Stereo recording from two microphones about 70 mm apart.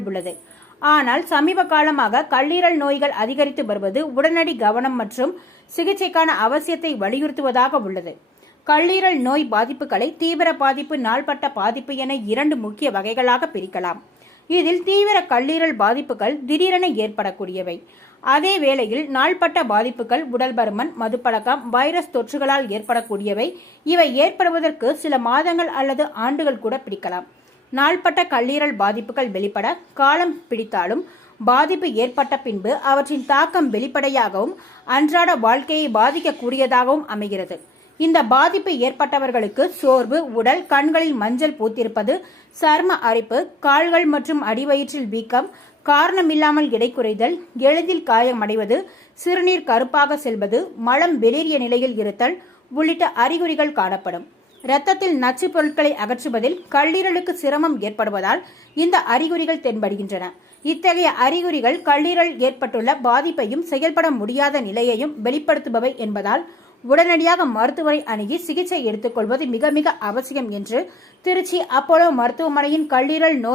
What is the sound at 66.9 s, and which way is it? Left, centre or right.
A woman's voice, left.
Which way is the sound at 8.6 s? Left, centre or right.
Left.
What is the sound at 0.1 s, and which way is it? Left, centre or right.
A woman's voice, left.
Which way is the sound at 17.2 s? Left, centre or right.
Left.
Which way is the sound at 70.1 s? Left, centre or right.
Left.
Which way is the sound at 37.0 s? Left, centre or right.
Left.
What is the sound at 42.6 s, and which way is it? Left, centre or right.
A woman's voice, left.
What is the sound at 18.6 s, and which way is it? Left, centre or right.
A woman's voice, left.